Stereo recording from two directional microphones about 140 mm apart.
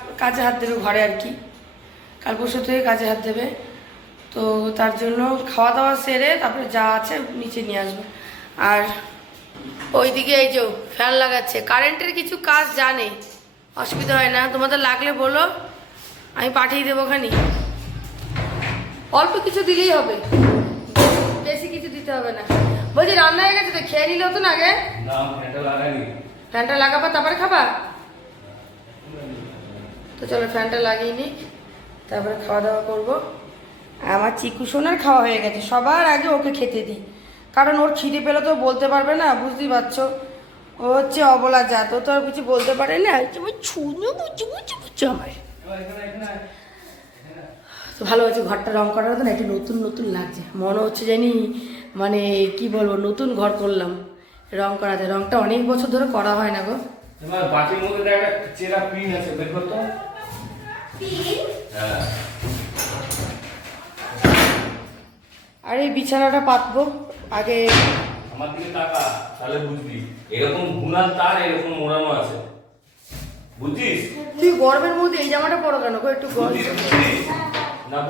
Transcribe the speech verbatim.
কাজে হাত দেবে ঘরে আর কি, কাল পরশু থেকে কাজে হাত দেবে। তো তার জন্য খাওয়া দাওয়া সেরে তারপরে যা আছে নিচে নিয়ে আসবো। আর ওইদিকে এই যে ফ্যান লাগাচ্ছে, কারেন্টের কিছু কাজ জানে, অসুবিধা হয় না। তোমাদের লাগলে বলো, আমি পাঠিয়ে দেবো ওখানে। অল্প কিছু দিলেই হবে, বেশি কিছু দিতে হবে না। বলছি রান্না হয়ে গেছে তো, খেয়ে নিলে হতো না আগে? ফ্যানটা লাগাবো তারপরে খাবা? তো চলো ফ্যানটা লাগিয়ে নিই, তারপরে খাওয়া দাওয়া করবো। আমার চিকু সোনার খাওয়া হয়ে গেছে, সবার আগে ওকে খেতে দিই, কারণ ওর খিদে পেলে তো বলতে পারবে না, বুঝতেই পারছো। ও হচ্ছে অবলা জাত, ও তো আর কিছু বলতে পারে না। তো ভালো হচ্ছে, ঘরটা রং করার মতো না, একটু নতুন নতুন লাগছে, মনে হচ্ছে জানি মানে কি বলবো, নতুন ঘর করলাম। রং করাতে, রংটা অনেক বছর ধরে করা হয় না গো। বাটির মধ্যে একটা চেরা পিন আছে, বের করতো পিন। হ্যাঁ, আর এই বিছানাটা পাতবো আগে। আমার দিকে তাকা, তাহলে বুঝবি। এরকম গুনার তার এরকম মোড়ানো আছে, বুঝছিস? তুই গরমের মধ্যে এই জামাটা পরো কেন গো? একটু গরম না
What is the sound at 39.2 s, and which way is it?
Speech, 10° right (ahead or behind).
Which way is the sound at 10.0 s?
Centre (ahead or behind).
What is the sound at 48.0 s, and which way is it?
Speech, 15° right (ahead or behind).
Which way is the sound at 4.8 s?
Centre (ahead or behind).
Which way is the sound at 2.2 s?
Centre (ahead or behind).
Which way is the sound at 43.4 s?
Centre (ahead or behind).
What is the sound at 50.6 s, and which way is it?
Speech, 15° right (ahead or behind).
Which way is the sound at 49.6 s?
30° right (ahead or behind).